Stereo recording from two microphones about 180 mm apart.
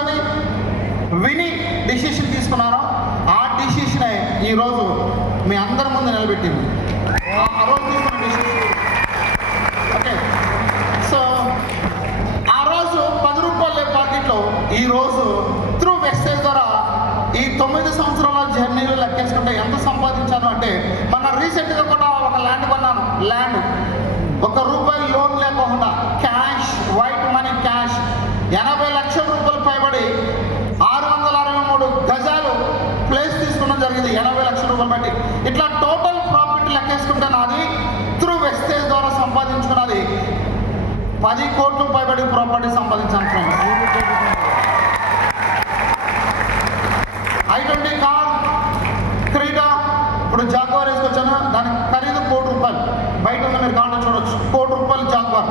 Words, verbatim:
విని డిసిషన్ తీసుకున్నానో ఆ డిసిషనే ఈరోజు మీ అందరి ముందు నిలబెట్టింది. ఆ రోజు తీసుకున్న డిసిషన్ ఓకే. సో ఆ రోజు పది రూపాయలు లేవు పాకెట్లో, ఈరోజు త్రూ వెబ్సైట్ ద్వారా ఈ తొమ్మిది సంవత్సరాల జర్నీలు లెక్కేసుకుంటే ఎంత సంపాదించాను అంటే, మన రీసెంట్గా కూడా ఒక ల్యాండ్ కొన్నాను. ల్యాండ్ ఒక రూపాయి లోన్ లేకుండా క్యాష్, వైట్ మనీ క్యాష్, ఎనభై లక్షల రూపాయలు పైబడి ఆరు వందల అరవై మూడు గజాలు ప్లేస్ తీసుకోవడం జరిగింది ఎనభై లక్షల రూపాయలు బట్టి. ఇట్లా టోటల్ ప్రాఫిట్ లెక్కేసుకుంటే నాది త్రూ వెస్టేజ్ ద్వారా సంపాదించుకున్నది పది కోట్లు పైబడి ప్రాపర్టీ సంపాదించాను ఫ్రెండ్స్. ఐ ట్వంటీ కార్ క్రీడా ఇప్పుడు జాగ్వార్ వేసుకొచ్చాను, దాని ఖరీదు కోటి రూపాయలు. బయట ఉన్న మీరు కాంటా చూడొచ్చు, కోటి రూపాయలు జాగ్వార్.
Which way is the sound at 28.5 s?
40° right (ahead or behind).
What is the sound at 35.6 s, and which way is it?
Music, 40° right (ahead or behind).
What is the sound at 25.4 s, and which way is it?
A man's voice, 40° right (ahead or behind).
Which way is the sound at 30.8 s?
40° right (ahead or behind).